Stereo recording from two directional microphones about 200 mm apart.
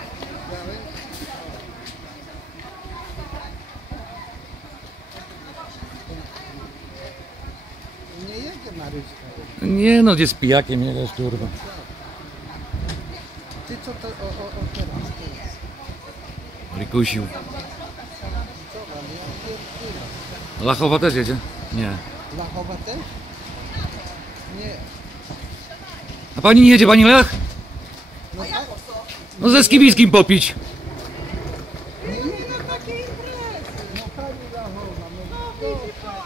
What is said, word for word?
Nie jedzie Maryśka. Nie no, gdzie z pijakiem nie wiesz, kurwa. Ty co to o, o, o teraz? Rykusił. Lachowa też jedzie? Nie. Lachowa też? Nie. A pani nie jedzie, pani Lech? No, no ze Skibickim popić. Nie, nie na takiej imprezy. No pani Lachowa, no.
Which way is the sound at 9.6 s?
5° right (ahead or behind).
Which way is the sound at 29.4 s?
5° right (ahead or behind).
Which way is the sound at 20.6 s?
Centre (ahead or behind).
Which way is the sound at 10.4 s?
20° right (ahead or behind).